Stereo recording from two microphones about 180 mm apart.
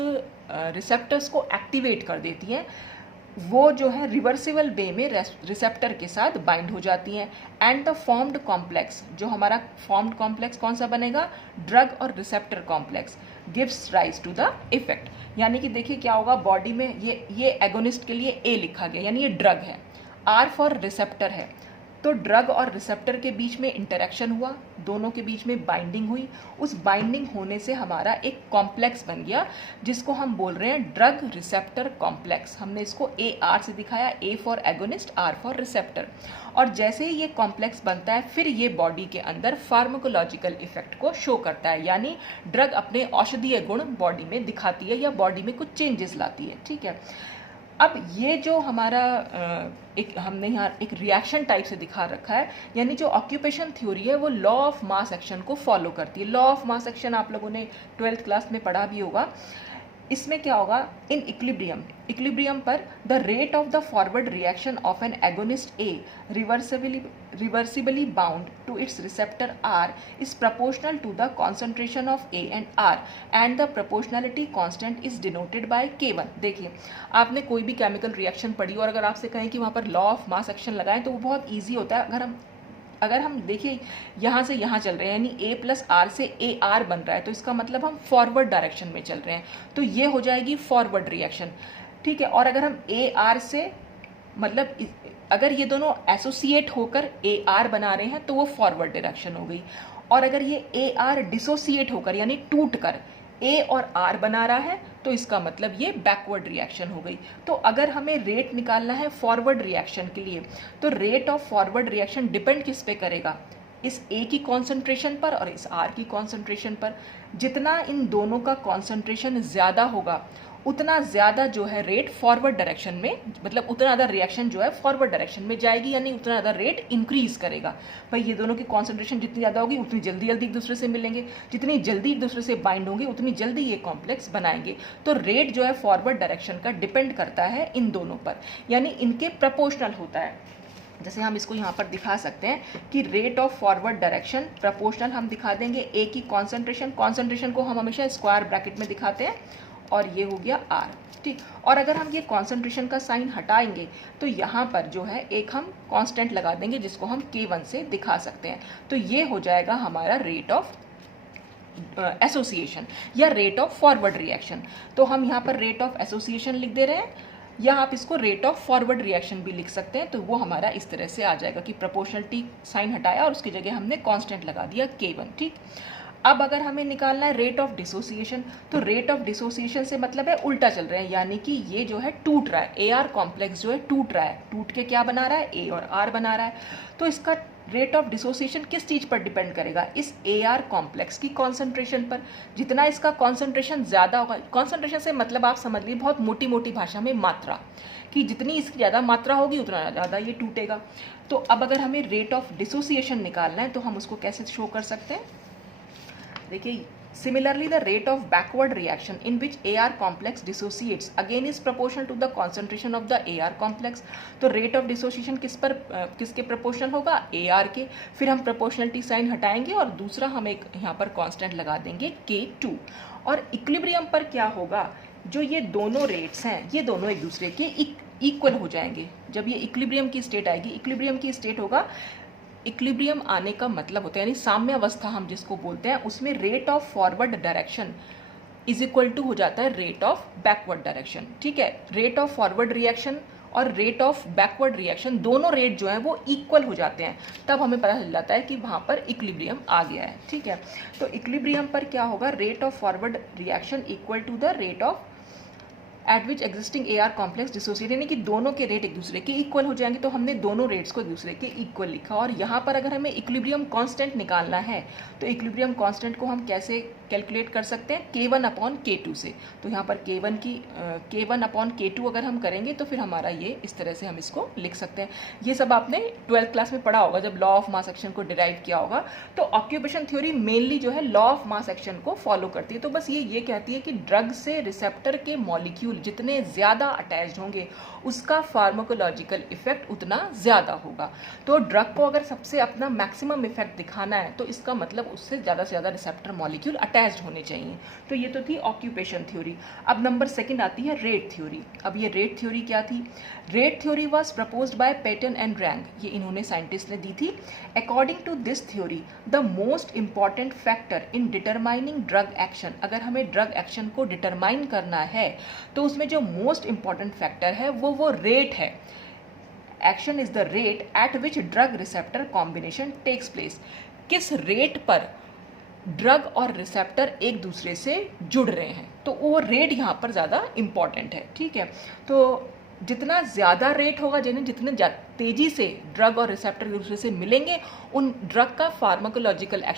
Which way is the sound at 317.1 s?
25° right (ahead or behind).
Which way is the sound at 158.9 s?
20° right (ahead or behind).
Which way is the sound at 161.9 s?
25° right (ahead or behind).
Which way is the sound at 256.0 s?
25° right (ahead or behind).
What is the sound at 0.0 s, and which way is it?
A woman's voice, 25° right (ahead or behind).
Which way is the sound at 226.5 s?
20° right (ahead or behind).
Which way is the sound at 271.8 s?
25° right (ahead or behind).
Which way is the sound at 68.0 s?
20° right (ahead or behind).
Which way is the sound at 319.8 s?
20° right (ahead or behind).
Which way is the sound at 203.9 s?
20° right (ahead or behind).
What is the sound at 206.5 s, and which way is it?
A woman's voice, 15° right (ahead or behind).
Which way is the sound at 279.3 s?
10° right (ahead or behind).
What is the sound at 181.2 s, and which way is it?
A woman's voice, 25° right (ahead or behind).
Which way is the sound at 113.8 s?
25° right (ahead or behind).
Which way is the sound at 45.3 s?
25° right (ahead or behind).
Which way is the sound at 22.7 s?
20° right (ahead or behind).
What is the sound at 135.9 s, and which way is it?
Speech, 25° right (ahead or behind).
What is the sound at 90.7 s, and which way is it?
A woman's voice, 25° right (ahead or behind).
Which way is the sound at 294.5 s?
20° right (ahead or behind).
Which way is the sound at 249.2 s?
25° right (ahead or behind).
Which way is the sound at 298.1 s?
10° right (ahead or behind).